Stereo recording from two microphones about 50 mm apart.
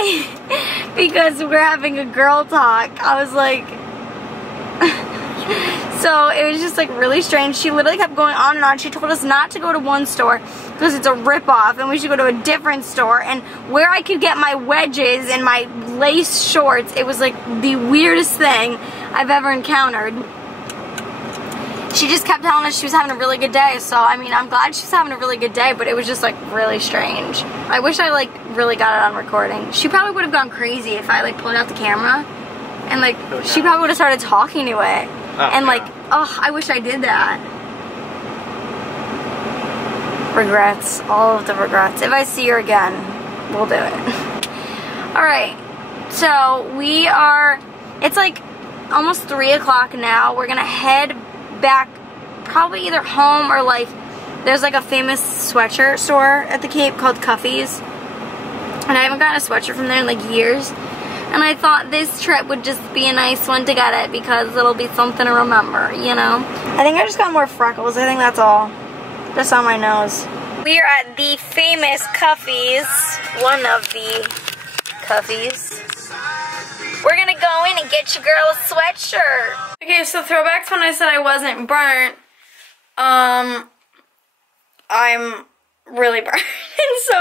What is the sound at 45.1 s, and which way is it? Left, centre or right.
A child's voice, right.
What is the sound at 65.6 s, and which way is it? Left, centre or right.
Speech, right.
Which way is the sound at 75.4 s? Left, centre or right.
Left.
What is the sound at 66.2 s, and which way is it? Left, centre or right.
Speech, right.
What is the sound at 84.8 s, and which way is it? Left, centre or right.
A woman's voice, centre.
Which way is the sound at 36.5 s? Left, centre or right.
Centre.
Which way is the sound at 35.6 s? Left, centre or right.
Right.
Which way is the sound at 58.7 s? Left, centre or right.
Right.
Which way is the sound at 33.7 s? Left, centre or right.
Centre.